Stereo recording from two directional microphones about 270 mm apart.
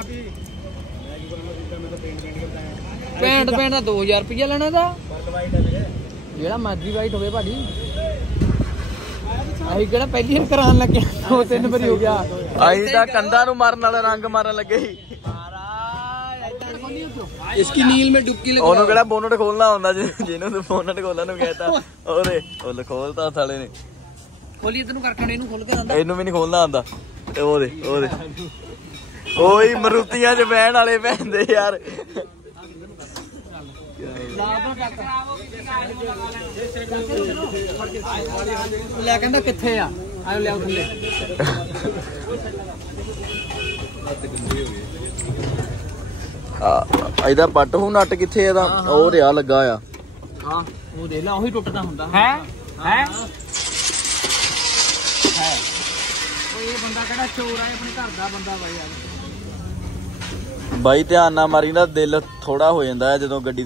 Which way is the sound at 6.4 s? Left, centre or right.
Right.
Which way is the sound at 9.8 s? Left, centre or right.
Right.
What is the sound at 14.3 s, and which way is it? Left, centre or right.
A man's voice, centre.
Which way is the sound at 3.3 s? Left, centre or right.
Right.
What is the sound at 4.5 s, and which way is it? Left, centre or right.
Speech, right.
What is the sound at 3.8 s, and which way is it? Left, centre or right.
Speech, right.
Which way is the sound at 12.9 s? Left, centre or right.
Centre.